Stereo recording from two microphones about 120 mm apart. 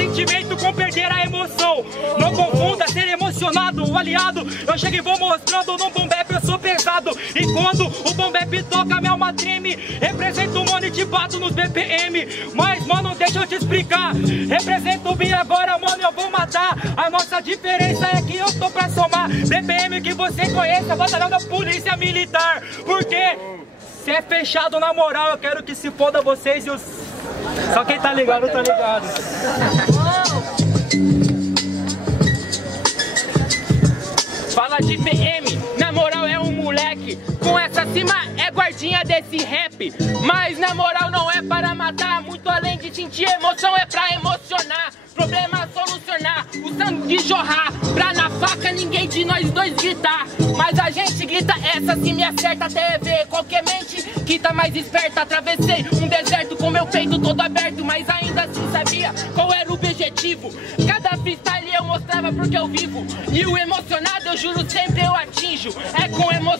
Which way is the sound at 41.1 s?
10° right (ahead or behind).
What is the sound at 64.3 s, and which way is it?
Speech, 60° left (ahead or behind).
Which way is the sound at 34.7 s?
10° left (ahead or behind).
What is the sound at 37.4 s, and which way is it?
A man's voice, 10° left (ahead or behind).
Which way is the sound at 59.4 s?
50° left (ahead or behind).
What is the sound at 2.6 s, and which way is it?
Speech, centre (ahead or behind).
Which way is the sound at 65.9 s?
10° left (ahead or behind).